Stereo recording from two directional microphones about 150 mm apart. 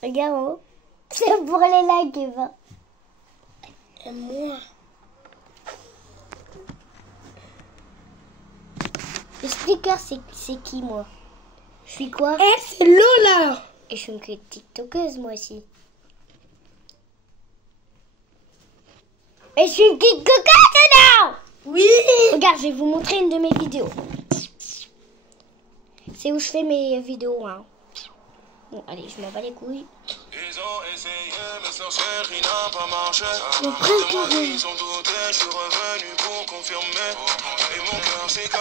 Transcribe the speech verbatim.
Regarde en haut. C'est pour les likes, Eva. Et moi. Le sticker, c'est qui, moi? Je suis quoi? Eh, c'est Lola. Et je suis une tiktokeuse, moi aussi. Et je suis une tiktokeuse, non? Oui. Regarde, je vais vous montrer une de mes vidéos. C'est où je fais mes vidéos, hein. Bon, allez, je m'en bats les couilles. Ils ont essayé, mais leur chérie n'a pas marché. Ils ont douté, je suis revenu pour confirmer. Et mon cœur s'est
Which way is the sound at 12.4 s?
30° left (ahead or behind).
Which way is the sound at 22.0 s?
10° right (ahead or behind).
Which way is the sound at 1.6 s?
15° left (ahead or behind).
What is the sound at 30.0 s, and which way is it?
Music, 25° right (ahead or behind).